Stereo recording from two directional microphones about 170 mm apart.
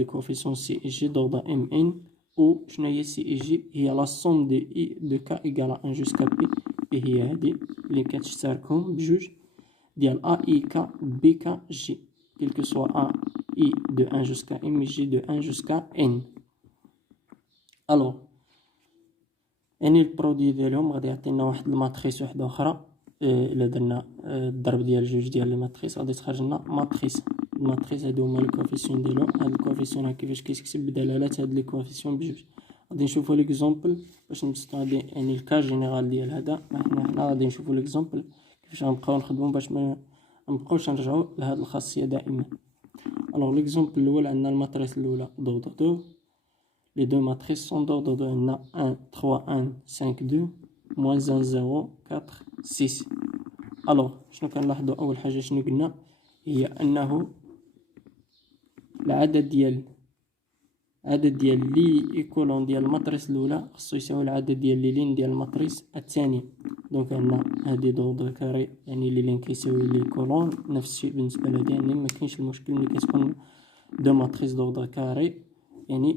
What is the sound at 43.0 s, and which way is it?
Speech, 45° right (ahead or behind).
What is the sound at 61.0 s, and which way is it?
Speech, 45° right (ahead or behind).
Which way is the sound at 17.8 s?
35° right (ahead or behind).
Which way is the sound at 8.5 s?
20° right (ahead or behind).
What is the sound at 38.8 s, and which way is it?
Speech, 25° right (ahead or behind).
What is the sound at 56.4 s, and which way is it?
Speech, 30° right (ahead or behind).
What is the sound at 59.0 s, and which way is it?
Speech, 40° right (ahead or behind).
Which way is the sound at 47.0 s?
40° right (ahead or behind).